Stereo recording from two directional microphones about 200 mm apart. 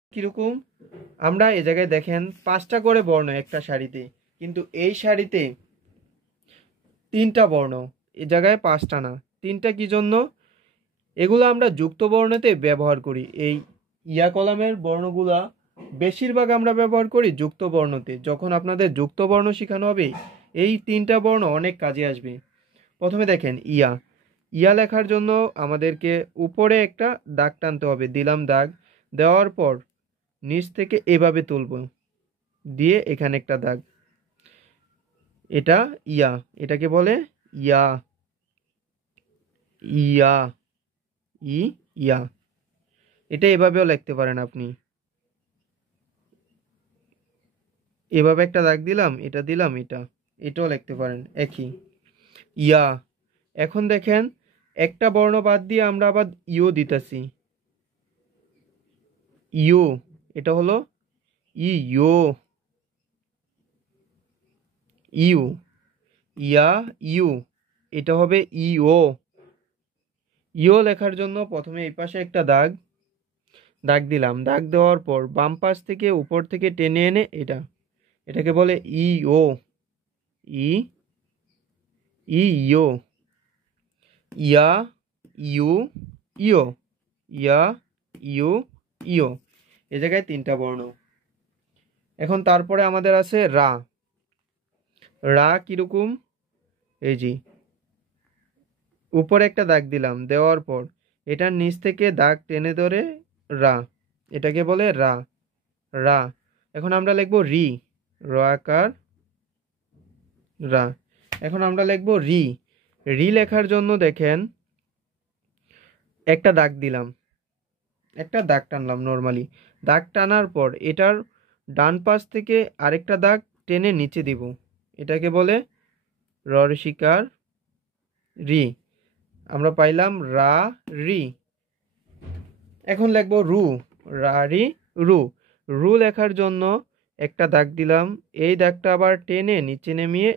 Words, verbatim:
কিরকম আমরা এই জায়গায় দেখেন পাঁচটা করে বর্ণ একটা শাড়িতে, কিন্তু এই শাড়িতে তিনটা বর্ণ, এই জায়গায় পাঁচটা না, তিনটা। কি জন্য? এগুলো আমরা যুক্ত বর্ণতে ব্যবহার করি। এই ইয়া কলামের বর্ণগুলা বেশিরভাগ আমরা ব্যবহার করি যুক্ত বর্ণতে। যখন আপনাদের যুক্ত বর্ণ শেখানো হবে এই তিনটা বর্ণ অনেক কাজে আসবে। প্রথমে দেখেন ইয়া, ইয়া লেখার জন্য আমাদেরকে উপরে একটা দাগ টানতে হবে। দিলাম দাগ, দেওয়ার পর নিচ থেকে এভাবে তুলব, দিয়ে এখানে একটা দাগ, এটা ইয়া, এটাকে বলে ইয়া, ইয়া, ই ইয়া। এটা এভাবেও লিখতে পারেন আপনি, এভাবে একটা দাগ দিলাম, এটা দিলাম, এটা এটাও লিখতে পারেন একই, ইয়া। এখন দেখেন একটা বর্ণ বাদ দিয়ে আমরা আবার ইউ দিতেছি, ইউ, এটা হলো ই ইউ, ইউ, ইয়া ইউ, এটা হবে ইও। ইও লেখার জন্য প্রথমে এই পাশে একটা দাগ দাগ দিলাম, দাগ দেওয়ার পর বাম পাশ থেকে উপর থেকে টেনে এনে এটা, এটাকে বলে ইও, ই ইও, ইয়া ইউ ইও, ইয়া ইউ ইও। এ জায়গায় তিনটা বর্ণ। এখন তারপরে আমাদের আছে রা। রা কিরকম? এই জি উপরে একটা দাগ দিলাম, দেওয়ার পর এটার নিচ থেকে দাগ টেনে ধরে রা, এটাকে বলে রা, রা। এখন আমরা লিখবো রি, র আকার রা। এখন আমরা লিখবো রি। রি লেখার জন্য দেখেন একটা দাগ দিলাম, একটা দাগ টানলাম নর্মালি, দাগ টানার পর এটার ডান পাশ থেকে আরেকটা দাগ টেনে নিচে দিব, এটাকে বলে র ঋষিকার রি। আমরা পাইলাম রা রি। এখন লিখবো রু, রা রি রু। রু লেখার জন্য একটা দাগ দিলাম, এই দাগটা আবার টেনে নিচে নেমিয়ে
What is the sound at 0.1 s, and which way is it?
Speech, 35° right (ahead or behind).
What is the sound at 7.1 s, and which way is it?
Speech, 25° right (ahead or behind).